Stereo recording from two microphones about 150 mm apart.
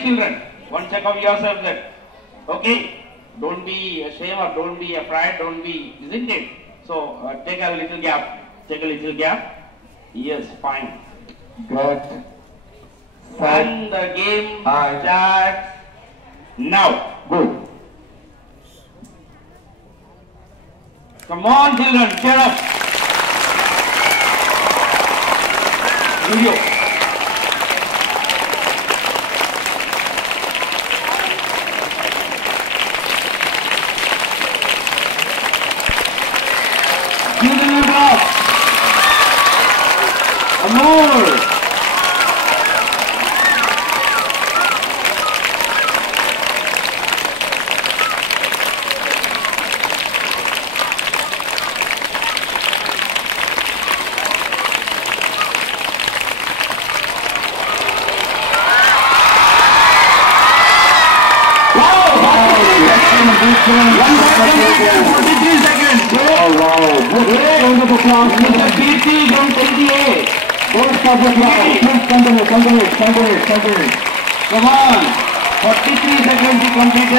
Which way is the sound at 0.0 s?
35° left (ahead or behind).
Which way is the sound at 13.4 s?
30° left (ahead or behind).